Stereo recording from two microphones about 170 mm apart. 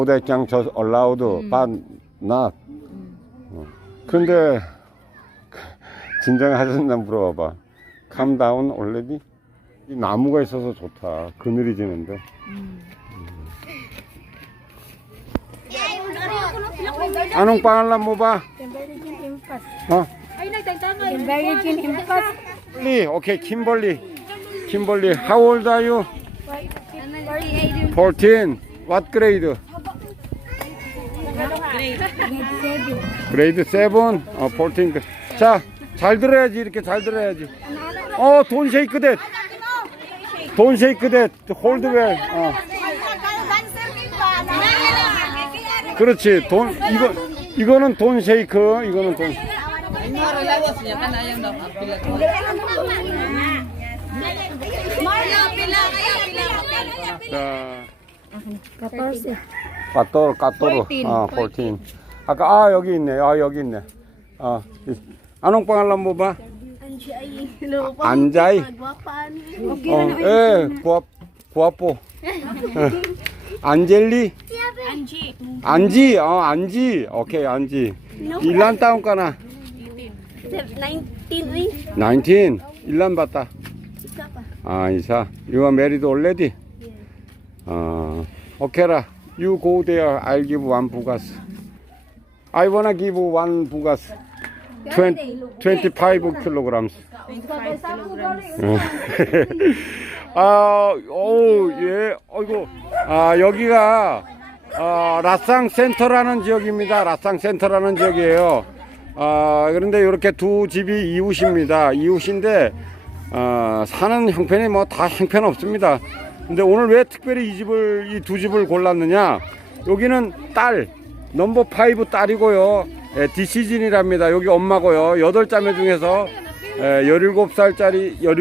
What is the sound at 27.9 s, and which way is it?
Speech, centre (ahead or behind).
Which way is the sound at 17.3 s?
5° left (ahead or behind).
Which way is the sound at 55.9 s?
35° left (ahead or behind).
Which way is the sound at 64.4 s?
5° right (ahead or behind).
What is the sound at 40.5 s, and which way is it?
Speech, 10° left (ahead or behind).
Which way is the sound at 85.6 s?
5° right (ahead or behind).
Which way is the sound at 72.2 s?
70° left (ahead or behind).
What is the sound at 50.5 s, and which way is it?
Speech, 40° right (ahead or behind).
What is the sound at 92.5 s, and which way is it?
Speech, 5° left (ahead or behind).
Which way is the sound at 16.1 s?
80° left.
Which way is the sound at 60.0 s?
10° right (ahead or behind).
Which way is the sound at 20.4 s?
65° left (ahead or behind).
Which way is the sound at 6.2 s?
Centre (ahead or behind).